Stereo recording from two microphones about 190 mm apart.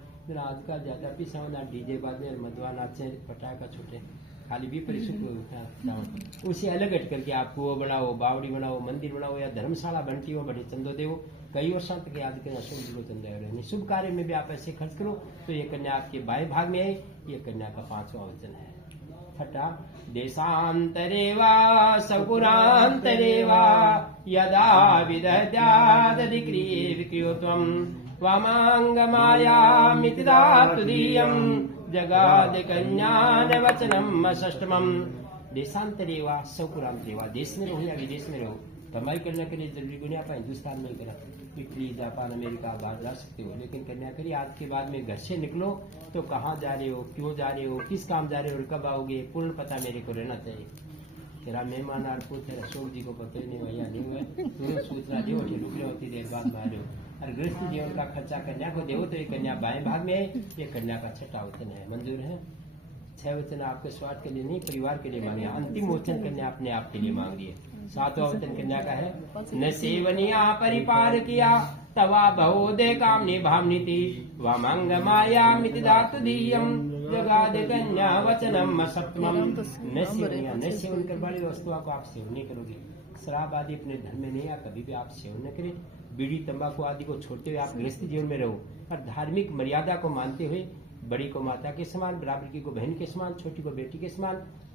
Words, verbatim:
फिर आजकल ज्यादा पिसा डीजे बाजे मधुआ नाचे पटाखा छूटे खाली भी परिसुख उसे अलग हट करके आप कुओं बनाओ, बावड़ी बनाओ, मंदिर बनाओ या धर्मशाला बनती हो, बड़े चंदो देवो। कई वर्षों तक आज के शुभ चंदा है। शुभ कार्य में भी आप ऐसे खर्च करो तो ये कन्या आपके बाएं भाग में है। ये कन्या का पांचवा वचन है। छठा, देशांतरे वा सपुरांतरे वा यदा विदध्यादधिक्रियत्वं वामांगमायामितिदातुदीयं जगाद कन्यान वचनम षष्ठमं। देशांतरे वा सपुरांतरे वा, देश में रहो या विदेश में रहो, कमाई करने के लिए जरूरी गुनिया पर हिंदुस्तान में करा, इटली, जापान, अमेरिका बाहर जा सकते हो, लेकिन कन्या करिए आज के बाद में घर से निकलो तो कहाँ जा रहे हो, क्यों जा रहे हो, किस काम जा रहे हो और कब आओगे, पूर्ण पता मेरे को रहना चाहिए। तेरा मेहमान आर पूछ तेरा अशोक जी को पता नहीं हुआ या नहीं हुआ, तुरंत सूचना दो, रुक रहे होती देर बाद में आ रहे हो। और गृहस्थ जीवन का खर्चा कन्या को दो तो ये कन्या बाएं भाग में है। ये कन्या का छठा वचन है। मंजूर है। छह वचन आपके स्वार्थ के लिए नहीं, परिवार के लिए मांगे। अंतिम वचन कन्या अपने आप के लिए मांग रही है। सातवां वचन कन्या का है, न सेवनिया परिपार किया तवा बहुदे कामनी भावनीति वामंग माया मितिदातुदीयम जगाद कन्या वचनम सप्तमम। न सेवनिया, न सेवन कर वाली वस्तुओं को आप सेवन नहीं करोगे। शराब आदि अपने धर्म में नहीं, या कभी भी आप सेवन न करें। बीड़ी तंबाकू आदि को छोड़ते हुए आप गृहस्थ जीवन में रहो और धार्मिक मर्यादा को मानते हुए बड़ी को माता के समान, बराबर की को बहन के समान, छोटी को बेटी के समान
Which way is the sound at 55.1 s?
35° left (ahead or behind).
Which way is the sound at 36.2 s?
35° left (ahead or behind).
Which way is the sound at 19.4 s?
35° left (ahead or behind).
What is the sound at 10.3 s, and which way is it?
Mantra, 35° left (ahead or behind).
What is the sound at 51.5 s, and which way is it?
Speech, 35° left (ahead or behind).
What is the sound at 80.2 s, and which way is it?
Speech, 50° left (ahead or behind).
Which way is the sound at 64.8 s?
35° left (ahead or behind).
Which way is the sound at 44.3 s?
35° left (ahead or behind).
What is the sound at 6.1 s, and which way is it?
Mantra, 40° left (ahead or behind).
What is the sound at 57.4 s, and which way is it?
Speech, 40° left (ahead or behind).